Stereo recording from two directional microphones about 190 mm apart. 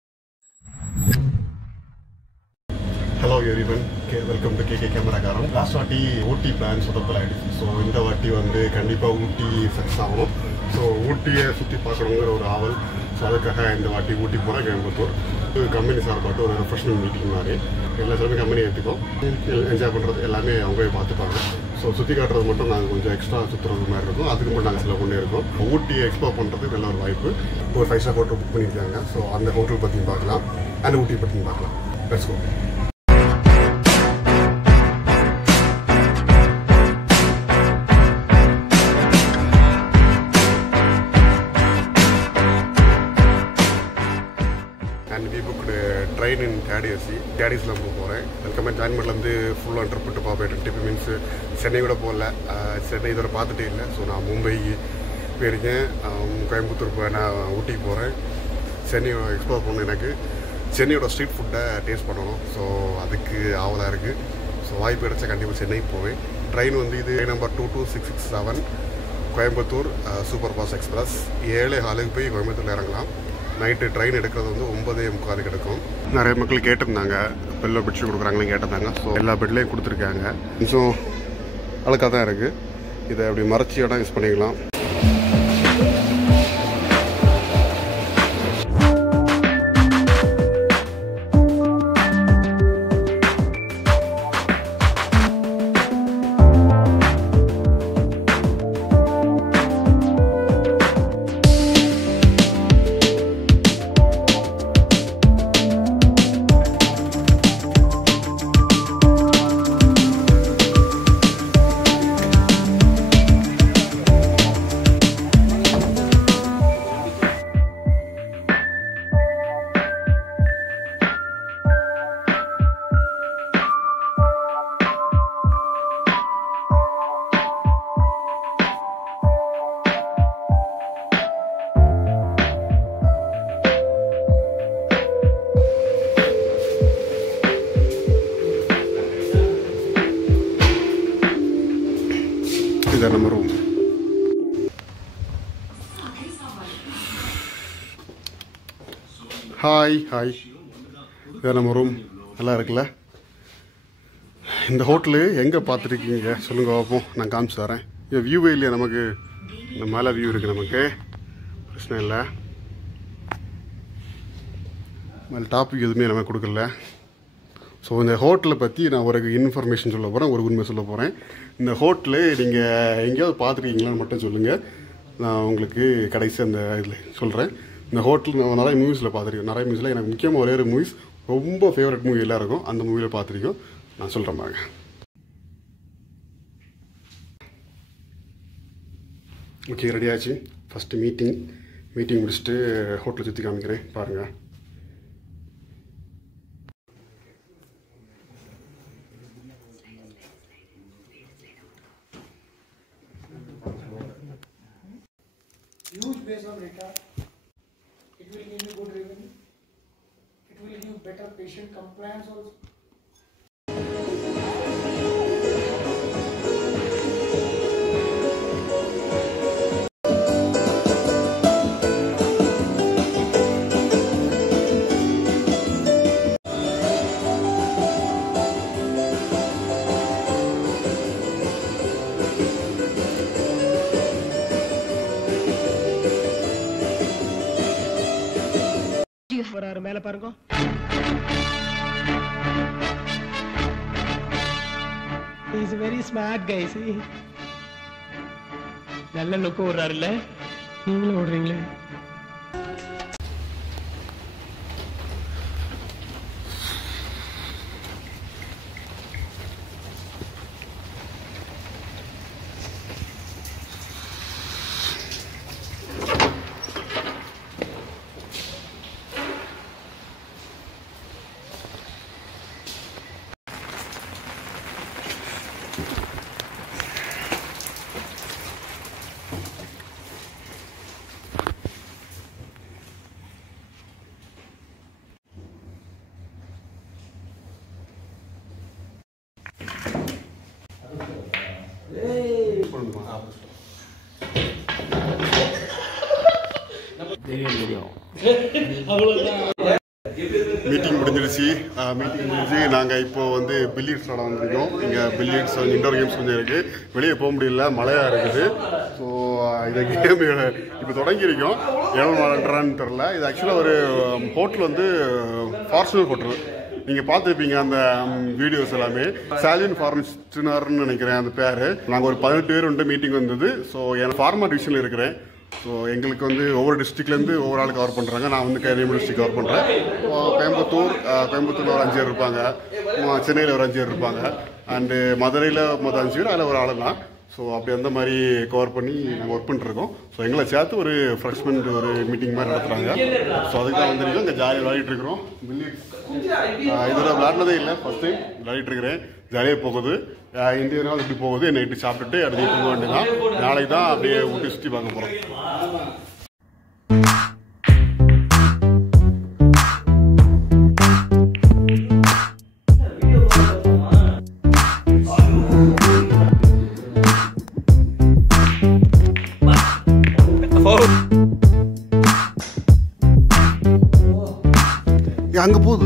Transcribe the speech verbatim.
Hello everyone, welcome to K K Camera Garam. Last வாட்டி ஊட்டி plan சொதப்பல் ஆயிடுச்சு. So இந்த வாட்டி வந்து கண்டிப்பாக ஊட்டி சக்ஸஸ் ஆகணும். ஸோ ஊட்டியை சுற்றி பார்க்கணுங்கிற ஒரு ஆவல். ஸோ அதுக்காக இந்த வாட்டி ஊட்டி போனால் கோயம்புத்தூர் கம்பெனி சார்பாட்டு ஒரு ரெஃப்ரெஷ்மெண்ட் மீட்டிங் மாதிரி எல்லா சாருமே கம்பெனி எடுத்துக்கோம். என்ஜாய் பண்ணுறது எல்லாமே அவங்களே பார்த்துப்பாங்க. ஸோ சுற்றி காட்டுறது மட்டும் நாங்கள் கொஞ்சம் எக்ஸ்ட்ரா சுற்றுறது மாதிரி இருக்கும். அதுக்கு மட்டும் நாங்கள் சில கொண்டே இருக்கோம். ஊட்டியை எக்ஸ்ப்ளோர் பண்ணுறதுக்கு நல்ல ஒரு வாய்ப்பு. ஒரு ஃபைவ் ஸ்டார் ஹோட்டல் புக் பண்ணியிருக்காங்க. ஸோ அந்த ஹோட்டல் பற்றியும் பார்க்கலாம், அந்த ஊட்டி பற்றியும் பார்க்கலாம். Let's go. ட்ரெயின் இன் கேடிஎஸ்சி கேடிஎஸ்சில் போக போகிறேன். அதுக்கப்புறம் ஜாயின்மெண்ட்லேருந்து ஃபுல் அண்டர்பட்டு பார்ப்பேன். ட்ரிப்பு மீன்ஸ் சென்னை கூட போகல, சென்னை இதோட பார்த்துட்டே இல்லை. ஸோ நான் மும்பை போயிருக்கேன், கோயம்புத்தூர் போய் நான் ஊட்டிக்கு போகிறேன். சென்னை எக்ஸ்ப்ளோர் பண்ணணும். எனக்கு சென்னையோட ஸ்ட்ரீட் ஃபுட்டை டேஸ்ட் பண்ணணும். ஸோ அதுக்கு ஆவலாக இருக்குது. ஸோ வாய்ப்பு கிடச்சா கண்டிப்பாக சென்னைக்கு போவேன். ட்ரெயின் வந்து இது number two two six six seven Coimbatore super fast express. ஏழே ஹாலுக்கு போய் கோயம்புத்தூரில் இறங்கலாம். நைட்டு ட்ரெயின் எடுக்கிறது வந்து ஒன்பதே முக்காலுக்கு எடுக்கும். நிறைய மக்கள் கேட்டிருந்தாங்க பெல்லோ பெட்ஷீட் கொடுக்குறாங்களே கேட்டிருந்தாங்க. ஸோ எல்லா பெட்லேயும் கொடுத்துருக்காங்க. கொஞ்சம் அழுக்காக தான் இருக்குது. இதை அப்படி மறைச்சி இடம் யூஸ் பண்ணிக்கலாம். இதான் நம்ம ரூம். ஹாய் ஹாய் இதான் நம்ம ரூம். நல்லா இருக்குல்ல? இந்த ஹோட்டலு எங்கே பார்த்துருக்கீங்க சொல்லுங்கள் பார்ப்போம். நான் காமிச்சு தரேன். இது வியூவே இல்லையா நமக்கு? இந்த மேலே வியூ இருக்குது, நமக்கு பிரச்சனை இல்லை. மேலே டாபிக் எதுவுமே நம்ம கொடுக்கல. ஸோ இந்த ஹோட்டலை பற்றி நான் ஒரு இன்ஃபர்மேஷன் சொல்ல போகிறேன், ஒரு உண்மை சொல்ல போகிறேன். இந்த ஹோட்டலு நீங்கள் எங்கேயாவது பார்த்துருக்கீங்களான்னு மட்டும் சொல்லுங்கள். நான் உங்களுக்கு கடைசி அந்த இதில் சொல்கிறேன். இந்த ஹோட்டல் நான் நிறைய மூவிஸில் பார்த்துருக்கேன். நிறைய மூவிஸில் எனக்கு முக்கியமாக ஒரே ஒரு மூவிஸ் ரொம்ப ஃபேவரட் மூவி எல்லாம் இருக்கும். அந்த மூவியில் பார்த்துருக்கோம். நான் சொல்கிறேன் பாருங்க. ஓகே, ரெடி ஆச்சு. ஃபஸ்ட்டு மீட்டிங் மீட்டிங் முடிச்சுட்டு ஹோட்டலை சுற்றி காமிக்கிறேன் பாருங்கள். It will give you good revenue. It will give better patient compliance also. வராரு மேல பாருங்க. He is a very smart guy, see. நல்ல லுக் ஓடுறாருல்ல, நீங்களும் ஓடுறீங்களே. மீட்டிங் முடிஞ்சிருச்சு. மீட்டிங் முடிஞ்சு நாங்கள் இப்போ வந்து பில்லியர்ட்ஸ் விளாட வந்துருக்கோம். இங்கே பில்லியர்ட்ஸ் இண்டோர் கேம்ஸ் கொஞ்சம் இருக்குது. வெளியே போக முடியல, மழையாக இருக்குது. ஸோ இந்த கேம் இப்போ தொடங்கியிருக்கோம். எவ்வளோ விளாடுறான்னு தெரில. இது ஆக்சுவலாக ஒரு ஹோட்டல் வந்து ஃபார்ச்சுனர் ஹோட்டல். நீங்கள் பார்த்துருப்பீங்க அந்த வீடியோஸ் எல்லாமே. சாலின் ஃபார்ச்சுனர்னு நினைக்கிறேன் அந்த பேர். நாங்கள் ஒரு பதினெட்டு பேர் வந்து மீட்டிங் வந்தது. ஸோ என் ஃபார்மா டிவிஷனில் இருக்கிறேன். ஸோ எங்களுக்கு வந்து ஒவ்வொரு டிஸ்ட்ரிக்ட்லேருந்து ஒவ்வொரு ஆள் கவர் பண்ணுறாங்க. நான் வந்து கன்னியாகுமரி டிஸ்ட்ரிக்ட் கவர் பண்ணுறேன். கோயம்புத்தூர் கோயம்புத்தூரில் ஒரு அஞ்சு பேர் இருப்பாங்க, சென்னையில் ஒரு அஞ்சு பேர் இருப்பாங்க, அண்டு மதுரையில் மொத்தம் அஞ்சு பேர், அதில் ஒரு ஆள் தான். ஸோ அப்படி அந்த மாதிரி கவர் பண்ணி நாங்கள் ஒர்க் பண்ணிட்டுருக்கோம். ஸோ எங்களை சேர்த்து ஒரு ஃப்ரெஷ்மெண்ட் ஒரு மீட்டிங் மாதிரி நடத்துகிறாங்க. ஸோ அதுக்கு தான் வந்துருக்கோம். இங்கே ஜாலியாக விளையாடிட்டு இருக்கிறோம். இதோட விளையாடுனதே இல்லை, ஃபஸ்ட் டைம் விளையாடிட்டு இருக்கிறேன். ஜாலியாக போகுது. இந்திய நாள் எப்படி போகுது, நைட்டு சாப்பிட்டுட்டு அடுத்து தூங்க வேண்டியதான். நாளைக்கு தான் அப்படியே ஊட்டி சுற்றி பார்க்க போகிறோம். அங்கே போகுது.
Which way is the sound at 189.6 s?
25° left (ahead or behind).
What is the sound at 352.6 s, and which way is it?
Speech, 10° left (ahead or behind).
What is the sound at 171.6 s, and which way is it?
Speech, 10° left (ahead or behind).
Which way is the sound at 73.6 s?
5° left (ahead or behind).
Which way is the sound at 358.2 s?
Centre (ahead or behind).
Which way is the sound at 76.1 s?
5° left (ahead or behind).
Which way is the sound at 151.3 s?
25° left (ahead or behind).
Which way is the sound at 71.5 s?
Centre (ahead or behind).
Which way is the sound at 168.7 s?
35° left (ahead or behind).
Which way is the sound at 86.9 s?
Centre (ahead or behind).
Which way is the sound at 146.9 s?
20° left (ahead or behind).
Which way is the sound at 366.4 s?
Centre (ahead or behind).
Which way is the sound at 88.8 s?
Centre (ahead or behind).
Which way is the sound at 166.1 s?
5° left (ahead or behind).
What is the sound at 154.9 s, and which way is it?
Speech, 20° left (ahead or behind).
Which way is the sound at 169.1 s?
20° left (ahead or behind).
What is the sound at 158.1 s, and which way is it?
A man's voice, 15° left (ahead or behind).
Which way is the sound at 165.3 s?
30° left (ahead or behind).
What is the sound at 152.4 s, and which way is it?
Speech, 10° left (ahead or behind).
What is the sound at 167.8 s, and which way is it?
Speech, 25° left (ahead or behind).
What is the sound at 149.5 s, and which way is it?
Speech, 15° left (ahead or behind).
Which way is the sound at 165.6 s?
15° left (ahead or behind).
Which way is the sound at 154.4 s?
35° left (ahead or behind).